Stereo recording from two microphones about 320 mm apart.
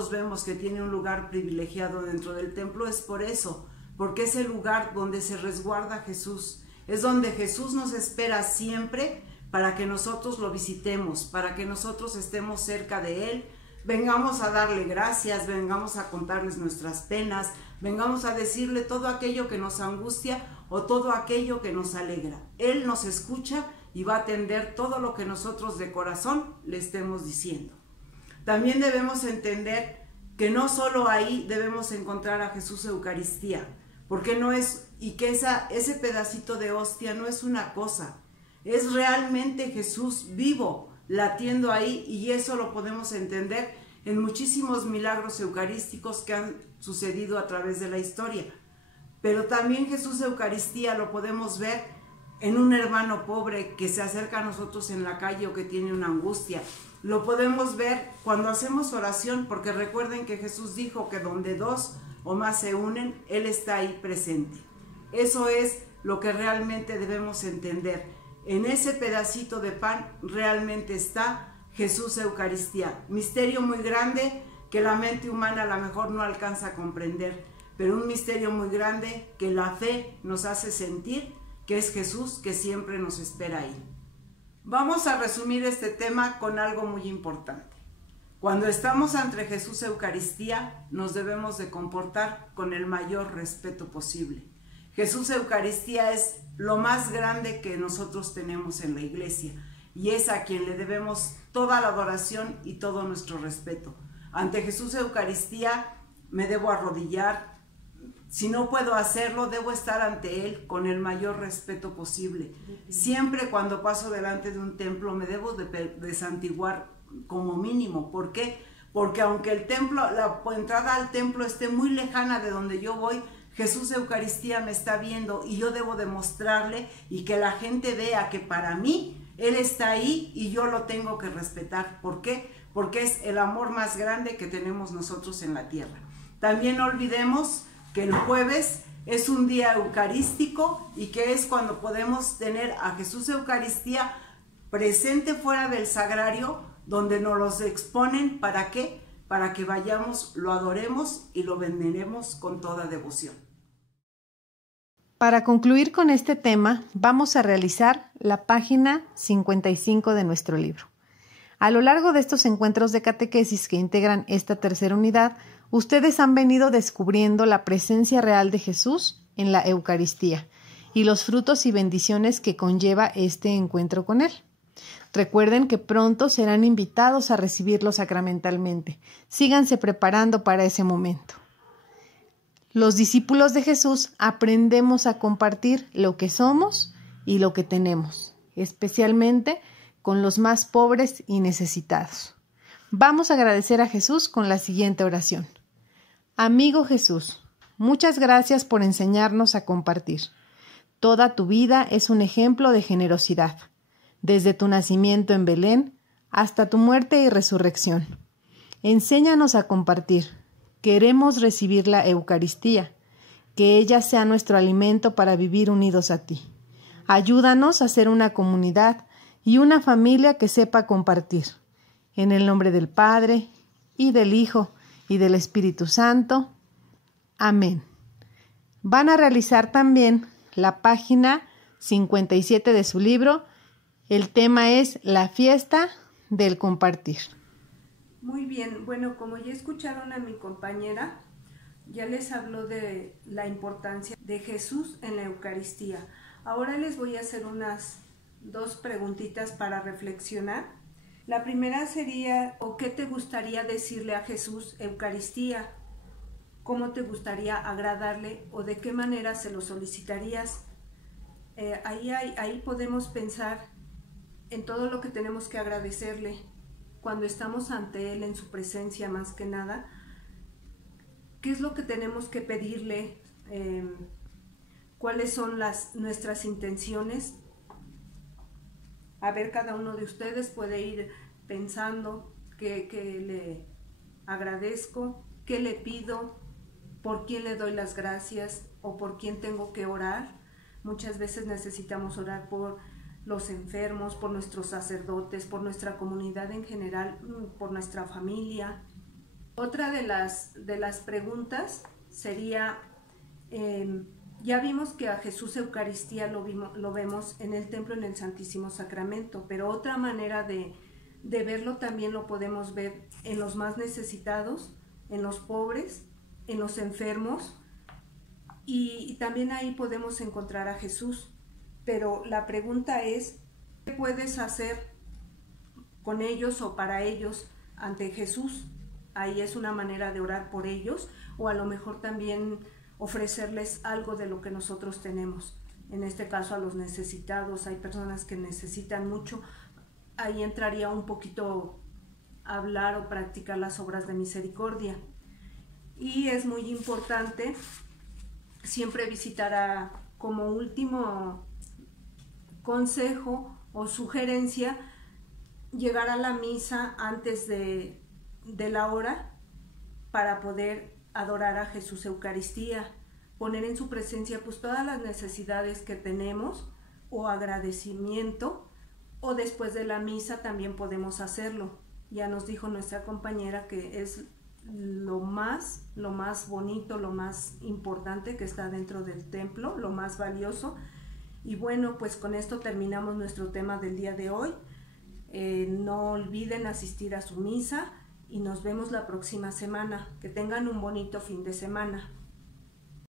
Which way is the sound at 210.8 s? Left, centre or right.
Centre.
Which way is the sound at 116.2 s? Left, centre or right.
Centre.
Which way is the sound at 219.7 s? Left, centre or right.
Left.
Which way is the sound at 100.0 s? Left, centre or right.
Centre.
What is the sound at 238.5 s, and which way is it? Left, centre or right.
A woman's voice, centre.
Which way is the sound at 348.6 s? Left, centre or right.
Centre.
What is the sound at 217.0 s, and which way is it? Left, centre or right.
A woman's voice, centre.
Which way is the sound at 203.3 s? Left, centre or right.
Left.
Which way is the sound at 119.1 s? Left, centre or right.
Centre.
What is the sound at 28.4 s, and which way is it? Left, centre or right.
Speech, centre.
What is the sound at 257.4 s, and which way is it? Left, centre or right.
A woman's voice, centre.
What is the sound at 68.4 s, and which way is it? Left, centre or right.
Speech, centre.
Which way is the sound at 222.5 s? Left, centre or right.
Left.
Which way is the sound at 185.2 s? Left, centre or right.
Centre.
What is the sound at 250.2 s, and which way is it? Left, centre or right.
Speech, centre.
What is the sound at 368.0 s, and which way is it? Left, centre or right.
A woman's voice, centre.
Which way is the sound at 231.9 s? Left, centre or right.
Centre.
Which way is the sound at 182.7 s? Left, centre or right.
Centre.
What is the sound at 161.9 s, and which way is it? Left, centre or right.
A woman's voice, centre.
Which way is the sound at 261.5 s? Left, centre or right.
Centre.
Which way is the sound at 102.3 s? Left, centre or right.
Centre.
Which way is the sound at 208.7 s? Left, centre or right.
Centre.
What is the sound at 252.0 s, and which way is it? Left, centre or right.
A woman's voice, centre.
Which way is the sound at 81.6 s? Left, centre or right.
Centre.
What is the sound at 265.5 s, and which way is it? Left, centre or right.
Speech, centre.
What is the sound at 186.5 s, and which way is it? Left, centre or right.
Speech, centre.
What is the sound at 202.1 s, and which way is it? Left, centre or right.
Speech, left.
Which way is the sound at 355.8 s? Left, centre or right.
Centre.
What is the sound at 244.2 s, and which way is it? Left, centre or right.
A woman's voice, centre.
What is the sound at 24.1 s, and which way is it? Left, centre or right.
Speech, centre.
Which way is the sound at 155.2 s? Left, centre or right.
Centre.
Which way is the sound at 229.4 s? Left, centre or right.
Left.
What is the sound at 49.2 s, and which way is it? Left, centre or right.
Speech, centre.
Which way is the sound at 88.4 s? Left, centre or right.
Centre.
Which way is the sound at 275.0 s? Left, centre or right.
Centre.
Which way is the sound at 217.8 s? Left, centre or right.
Left.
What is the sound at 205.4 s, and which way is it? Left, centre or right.
A woman's voice, left.